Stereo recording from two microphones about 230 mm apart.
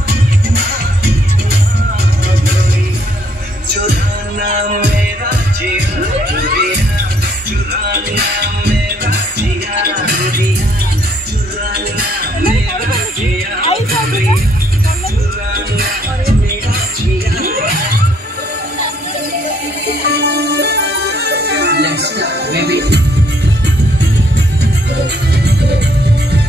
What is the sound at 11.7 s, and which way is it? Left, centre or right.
Music, right.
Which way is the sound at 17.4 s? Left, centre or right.
Right.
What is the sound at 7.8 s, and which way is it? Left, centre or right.
Music, right.